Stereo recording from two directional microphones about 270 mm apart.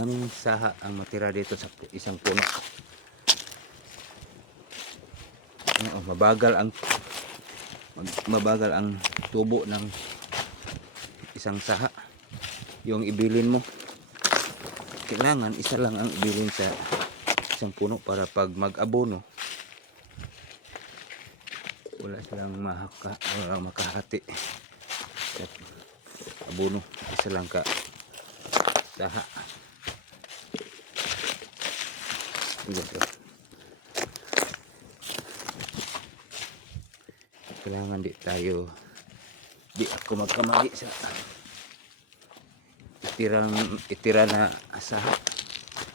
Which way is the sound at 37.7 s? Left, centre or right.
Right.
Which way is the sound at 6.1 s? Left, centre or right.
Right.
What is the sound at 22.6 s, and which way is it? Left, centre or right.
Speech, right.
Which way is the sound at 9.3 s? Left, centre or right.
Right.